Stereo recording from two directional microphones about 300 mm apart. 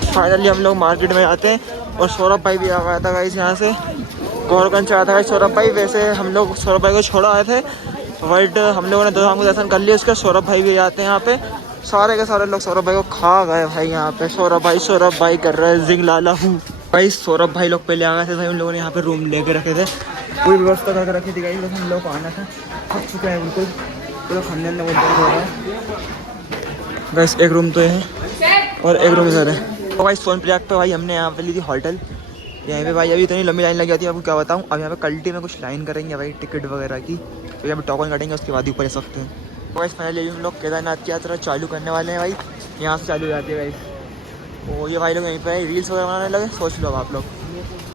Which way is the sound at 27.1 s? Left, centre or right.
Centre.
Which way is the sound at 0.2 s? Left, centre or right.
Centre.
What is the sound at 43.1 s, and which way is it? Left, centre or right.
Speech, centre.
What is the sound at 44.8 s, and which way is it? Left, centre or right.
Speech, centre.